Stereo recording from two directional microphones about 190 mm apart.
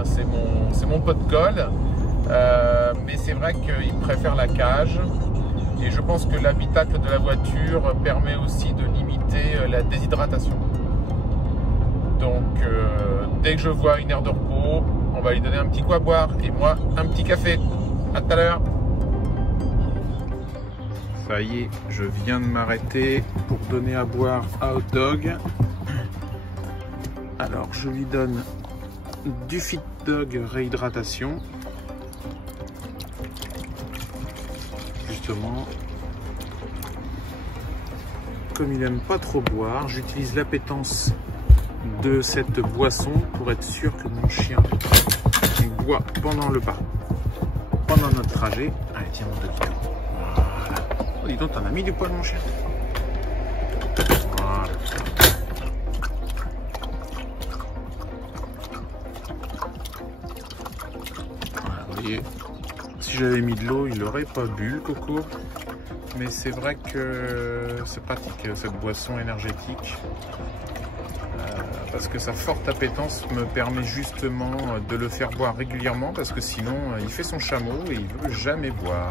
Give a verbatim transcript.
C'est mon, c'est mon pot de colle, euh, mais c'est vrai qu'il préfère la cage. Et je pense que l'habitacle de la voiture permet aussi de limiter la déshydratation. Donc euh, dès que je vois une aire de repos, on va lui donner un petit coup à boire et moi un petit café. À tout à l'heure. Ça y est, je viens de m'arrêter pour donner à boire à Hot Dog. Alors je lui donne du Fit Dog réhydratation. Justement, comme il n'aime pas trop boire, j'utilise l'appétence de cette boisson pour être sûr que mon chien boit pendant le pas, pendant notre trajet. Allez, tiens mon Dogito. Voilà. Oh, dis donc, t'en as mis du poil mon chien. Voilà. Voilà, vous voyez. Si j'avais mis de l'eau, il n'aurait pas bu le coco. Mais c'est vrai que c'est pratique cette boisson énergétique. Euh, parce que sa forte appétence me permet justement de le faire boire régulièrement. Parce que sinon, il fait son chameau et il ne veut jamais boire.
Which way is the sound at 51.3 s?
10° left (ahead or behind).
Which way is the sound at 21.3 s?
5° left (ahead or behind).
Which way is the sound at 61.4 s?
5° left (ahead or behind).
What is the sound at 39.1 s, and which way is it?
Speech, 15° left (ahead or behind).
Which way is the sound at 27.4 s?
10° left (ahead or behind).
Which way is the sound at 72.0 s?
10° left (ahead or behind).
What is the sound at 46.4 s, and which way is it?
Speech, 15° left (ahead or behind).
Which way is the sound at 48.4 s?
10° left (ahead or behind).